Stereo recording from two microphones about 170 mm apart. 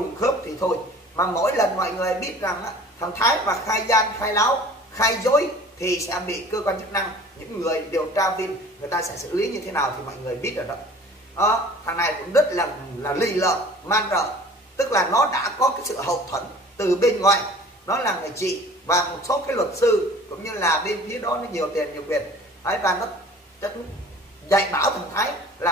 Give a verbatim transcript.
trùng khớp thì thôi. Mà mỗi lần mọi người biết rằng á, thằng Thái mà khai gian, khai láo, khai dối thì sẽ bị cơ quan chức năng, những người điều tra viên người ta sẽ xử lý như thế nào thì mọi người biết rồi đó. Đó, thằng này cũng rất là là lì lợm, man rợ, tức là nó đã có cái sự hậu thuẫn từ bên ngoài, nó là người chị và một số cái luật sư cũng như là bên phía đó nó nhiều tiền nhiều quyền. Đấy, và nó dạy bảo thằng Thái là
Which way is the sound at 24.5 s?
15° left (ahead or behind).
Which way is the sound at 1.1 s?
15° left (ahead or behind).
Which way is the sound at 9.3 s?
20° left (ahead or behind).